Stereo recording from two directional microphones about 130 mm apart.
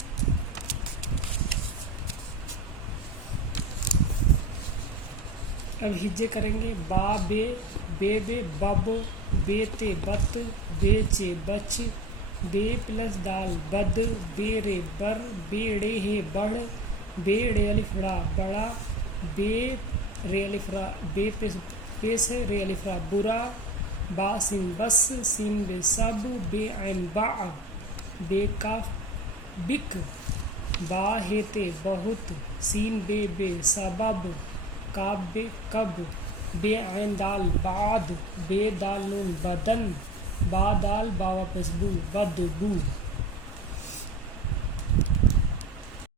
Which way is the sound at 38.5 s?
55° left (ahead or behind).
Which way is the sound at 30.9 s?
70° left (ahead or behind).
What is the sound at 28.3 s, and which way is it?
Speech, 65° left (ahead or behind).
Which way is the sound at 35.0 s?
60° left (ahead or behind).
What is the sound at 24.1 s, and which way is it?
Speech, 70° left (ahead or behind).